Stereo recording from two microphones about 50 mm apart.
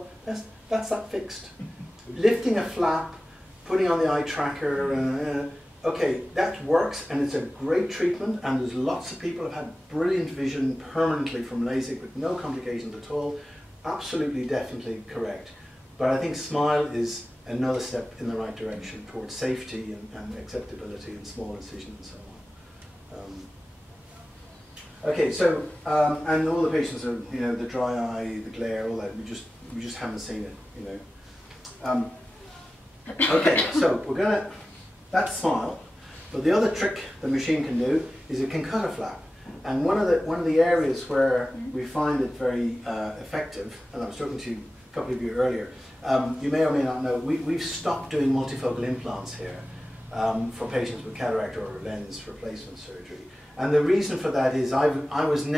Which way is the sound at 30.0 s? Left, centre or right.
Centre.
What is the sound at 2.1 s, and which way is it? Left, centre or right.
Speech, centre.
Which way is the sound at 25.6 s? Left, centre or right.
Centre.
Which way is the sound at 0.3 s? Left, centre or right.
Centre.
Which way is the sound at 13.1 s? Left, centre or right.
Centre.